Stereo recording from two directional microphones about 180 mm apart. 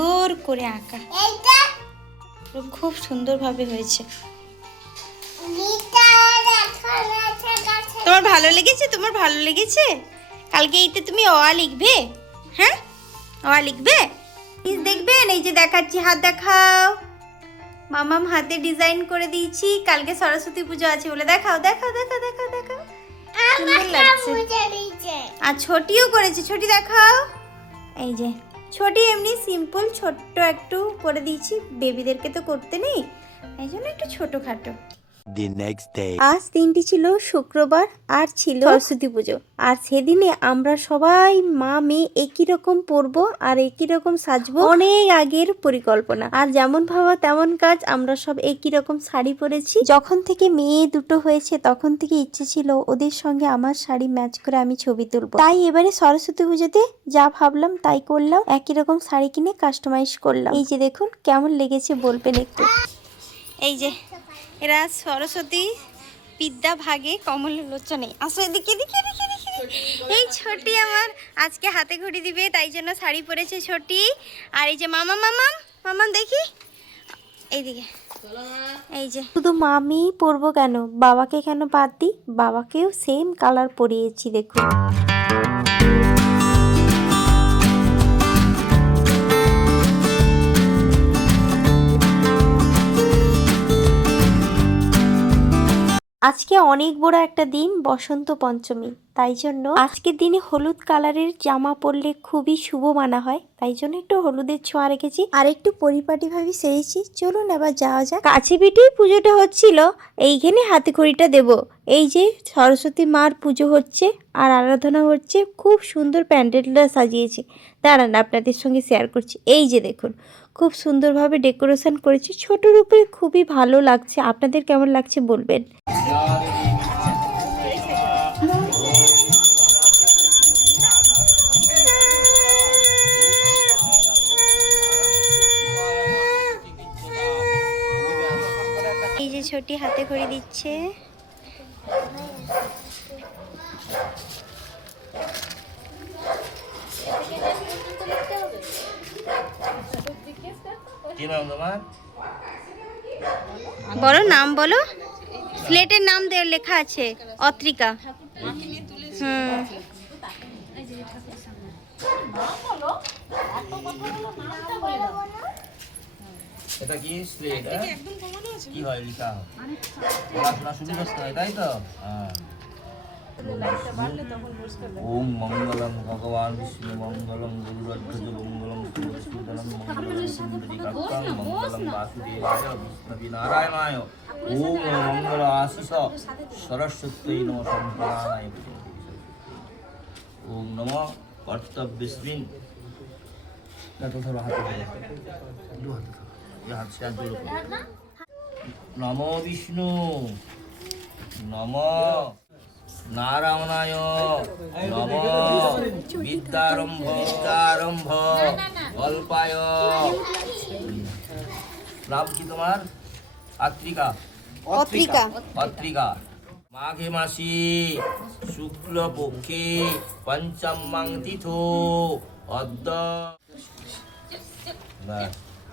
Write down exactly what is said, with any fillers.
সুন্দর করে আঁকা, খুব সুন্দরভাবে হয়েছে। তোমার ভালো লেগেছে? তোমার ভালো লেগেছে? কালকে এইতে তুমি অ আ লিখবে? হ্যাঁ, অ আ লিখবে? দেখবেন, এই যে দেখাচ্ছি, হাত দেখাও। মামাম হাতে ডিজাইন করে দিয়েছি, কালকে সরস্বতী পুজো আছে বলে। দেখাও দেখাও দেখাও দেখাও দেখাও, সুন্দর লাগছে। আর ছোটিও করেছে, ছোটি দেখাও। এই যে ছোটি এমনি সিম্পল ছোট্ট একটু করে দিয়েছি, বেবিদেরকে তো করতে নেই, এই জন্য একটু ছোটখাটো। আজ দিনটি ছিল শুক্রবার আর ছিল সরস্বতী পুজো। আর সেদিনে আমরা সবাই মা মেয়ে একই রকম পরবো আর একই রকম সাজবো, অনেক আগের পরিকল্পনা। আর যেমন ভাবা তেমন কাজ, আমরা সব একই রকম শাড়ি পরেছি। যখন থেকে মেয়ে দুটো হয়েছে তখন থেকে ইচ্ছে ছিল ওদের সঙ্গে আমার শাড়ি ম্যাচ করে আমি ছবি তুলবো। তাই এবারে সরস্বতী পুজোতে যা ভাবলাম তাই করলাম, একই রকম শাড়ি কিনে কাস্টমাইজ করলাম। এই যে দেখুন কেমন লেগেছে বলবেন একটু। এই যে এরা সরস্বতী বিদ্যা ভাগে কমল লোচনে। আসো এদিকে এদিকে এদিকে এদিকে। এই ছোটি আমার আজকে হাতে ঘড়ি দিবে, তাই জন্য শাড়ি পরেছে ছোটি। আর এই যে মামা মামাম মামাম দেখি এইদিকে, এই যে শুধু মামি পরবো কেন, বাবাকে কেন বাদ দিই, বাবাকেও সেম কালার পরিয়েছি দেখুন। আজকে অনেক বড় একটা দিন, বসন্ত পঞ্চমী, তাই জন্য আজকের দিনে হলুদ কালারের জামা পরলে খুবই শুভ মানা হয়, তাই জন্য একটু হলুদের ছোঁয়া রেখেছি আর একটু পরিপাটি ভাবে সেরেছি। চলুন এবার যাওয়া যাক। কাছে পিঠেই পুজোটা হচ্ছিল, এইখানে হাতে খড়িটা দেব। এই যে সরস্বতী মার পুজো হচ্ছে আর আরাধনা হচ্ছে, খুব সুন্দর প্যান্ডেলটা সাজিয়েছে। দাঁড়ান আপনাদের সঙ্গে শেয়ার করছি। এই যে দেখুন খুব সুন্দরভাবে ডেকোরেশন করেছি, ছোটোর উপরে খুবই ভালো লাগছে। আপনাদের কেমন লাগছে বলবেন। এই যে ছোটি হাতে করে দিচ্ছে। বলো নাম বলো, স্লেটের নাম দেওয়ার লেখা আছে অত্রিকা। হুম এটা কি স্লেট একদম কমানো আছে, কি হয় লিখা পড়াশোনা শুরু করতে হয় তাই তো। হ্যাঁ লাইটটা বাড়লে তখন পরিষ্কার লাগে। ওম মঙ্গলম ভগবান বিষ্ণু মঙ্গলম গুরুরধ্বজ মঙ্গলম সুদর্শনম মঙ্গলম সুন্দরীকাত্তং মঙ্গলম বাসুদেবায় বিষ্ণু নারায়ণায় ওম মঙ্গল আশিষ সরস্বতী নমঃ সম্প্রদানায় ওম নমঃ কর্তব্যস্মিন। না তো ধরো হাতে দু হাতে ধরো, এই হাত সে জোড়ো নমো বিষ্ণু নমঃ নারায়ণায় নমঃ বিদ্যারম্ভ বিদ্যারম্ভ কল্পায়। নাম কি তোমার? আত্রিকা। অত্রিকা অত্রিকা। মাঘে মাসি শুক্ল পক্ষে পঞ্চমাং তিথো অদ্য।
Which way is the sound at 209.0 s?
25° left (ahead or behind).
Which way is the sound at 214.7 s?
20° left (ahead or behind).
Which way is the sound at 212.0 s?
10° left (ahead or behind).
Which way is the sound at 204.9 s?
10° left (ahead or behind).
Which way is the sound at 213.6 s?
10° left (ahead or behind).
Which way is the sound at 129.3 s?
35° left (ahead or behind).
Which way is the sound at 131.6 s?
55° left (ahead or behind).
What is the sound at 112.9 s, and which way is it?
A woman's voice, 5° right (ahead or behind).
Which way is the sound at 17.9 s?
5° left (ahead or behind).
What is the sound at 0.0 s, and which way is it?
A child's voice, 5° right (ahead or behind).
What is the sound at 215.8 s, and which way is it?
Cattle, 10° left (ahead or behind).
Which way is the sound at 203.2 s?
10° left (ahead or behind).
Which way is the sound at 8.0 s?
5° right (ahead or behind).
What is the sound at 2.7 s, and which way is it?
A woman's voice, centre (ahead or behind).